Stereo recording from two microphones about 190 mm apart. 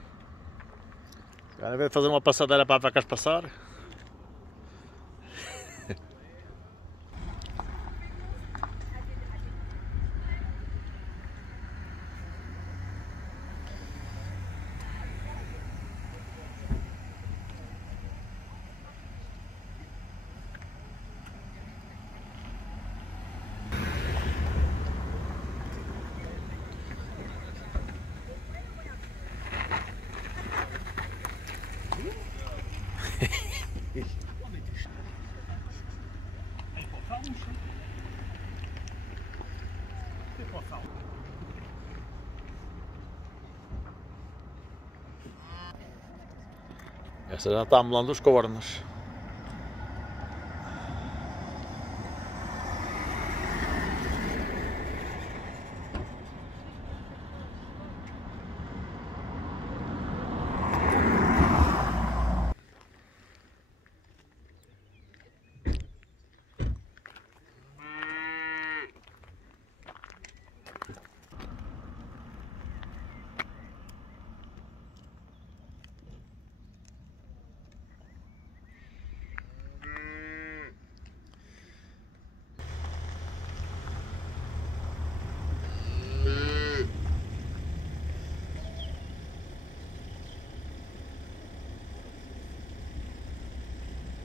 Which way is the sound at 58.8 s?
25° right (ahead or behind).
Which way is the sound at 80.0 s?
65° right (ahead or behind).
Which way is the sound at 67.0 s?
45° left (ahead or behind).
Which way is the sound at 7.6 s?
40° right (ahead or behind).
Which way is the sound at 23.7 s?
60° left (ahead or behind).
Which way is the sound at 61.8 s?
15° right (ahead or behind).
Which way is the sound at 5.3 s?
10° right (ahead or behind).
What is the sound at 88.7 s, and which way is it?
Vehicle, 45° left (ahead or behind).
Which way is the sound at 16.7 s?
50° right (ahead or behind).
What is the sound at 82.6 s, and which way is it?
Rain on surface, 40° left (ahead or behind).